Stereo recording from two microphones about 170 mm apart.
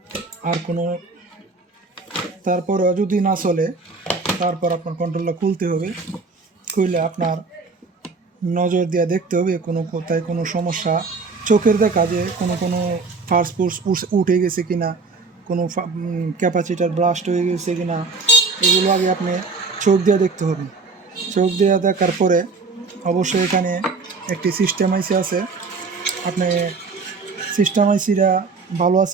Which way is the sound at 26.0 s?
65° right (ahead or behind).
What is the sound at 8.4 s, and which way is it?
Speech, 50° right (ahead or behind).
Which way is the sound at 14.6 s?
60° right (ahead or behind).